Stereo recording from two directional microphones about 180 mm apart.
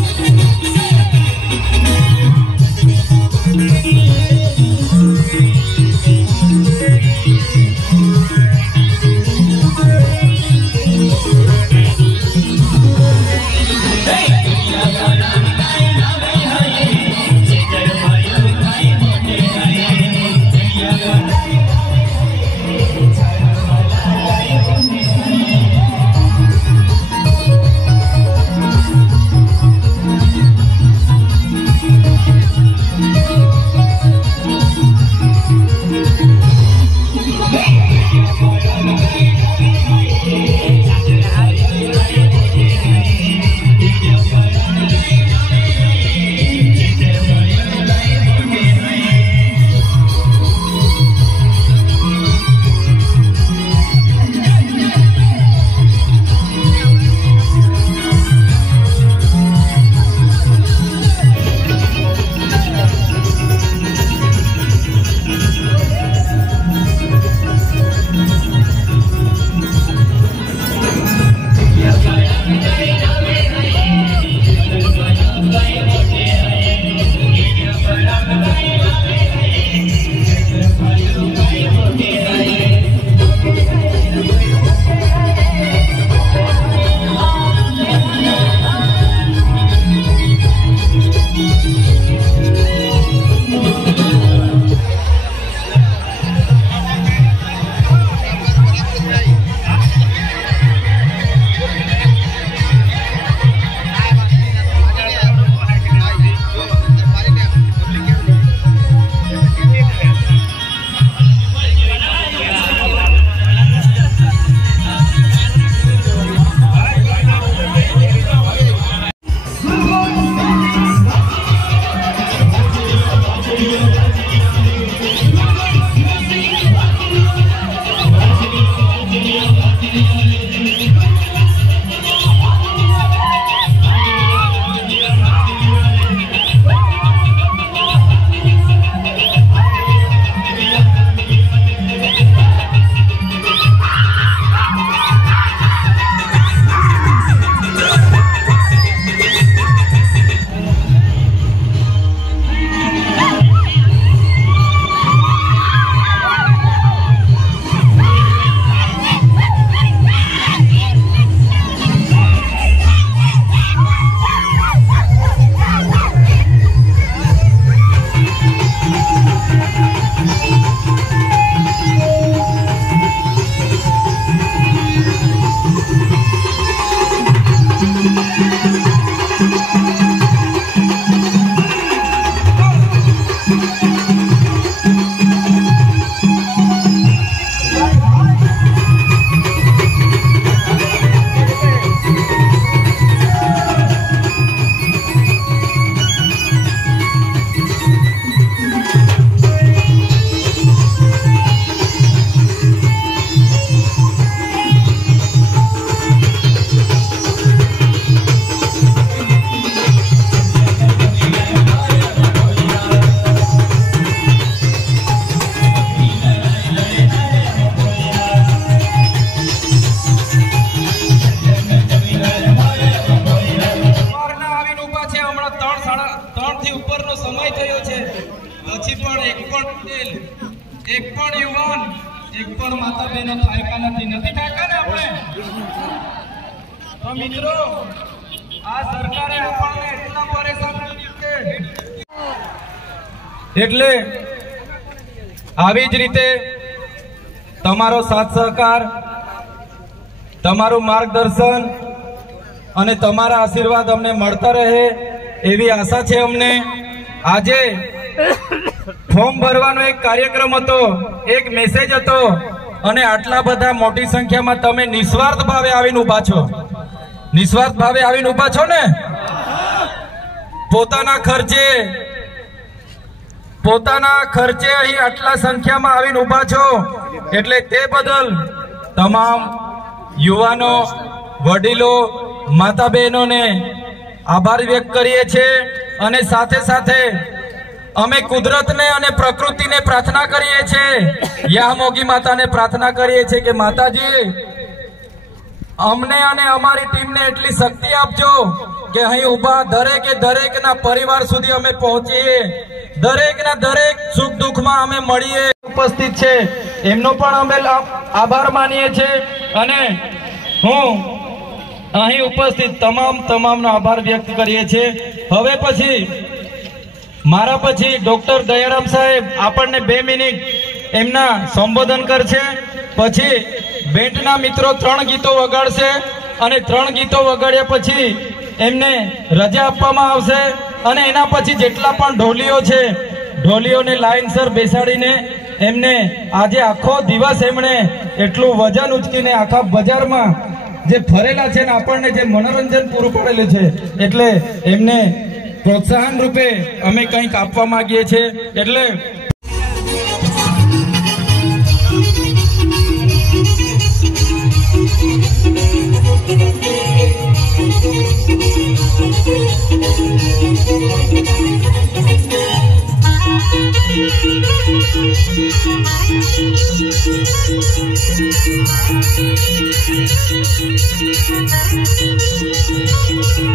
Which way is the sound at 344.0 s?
10° left (ahead or behind).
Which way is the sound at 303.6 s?
Centre (ahead or behind).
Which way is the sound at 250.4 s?
10° right (ahead or behind).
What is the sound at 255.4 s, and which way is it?
A man's voice, 10° right (ahead or behind).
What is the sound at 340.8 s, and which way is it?
A man's voice, 55° right (ahead or behind).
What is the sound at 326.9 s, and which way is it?
A man's voice, 5° right (ahead or behind).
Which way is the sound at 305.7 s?
10° left (ahead or behind).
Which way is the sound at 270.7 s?
Centre (ahead or behind).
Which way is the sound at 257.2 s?
10° left (ahead or behind).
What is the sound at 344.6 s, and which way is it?
A man's voice, 30° left (ahead or behind).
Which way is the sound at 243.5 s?
10° left (ahead or behind).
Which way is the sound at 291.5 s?
Centre (ahead or behind).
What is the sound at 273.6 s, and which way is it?
A man's voice, centre (ahead or behind).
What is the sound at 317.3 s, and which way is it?
A man's voice, 10° right (ahead or behind).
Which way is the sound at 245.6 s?
Centre (ahead or behind).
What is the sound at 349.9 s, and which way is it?
Music, 15° left (ahead or behind).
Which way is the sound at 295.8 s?
15° right (ahead or behind).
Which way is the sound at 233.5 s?
70° left (ahead or behind).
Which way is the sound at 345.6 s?
70° left (ahead or behind).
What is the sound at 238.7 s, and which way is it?
A man's voice, centre (ahead or behind).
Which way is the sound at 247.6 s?
10° right (ahead or behind).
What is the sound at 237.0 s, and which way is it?
A man's voice, 50° left (ahead or behind).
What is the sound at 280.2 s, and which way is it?
A man's voice, 5° right (ahead or behind).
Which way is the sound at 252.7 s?
25° right (ahead or behind).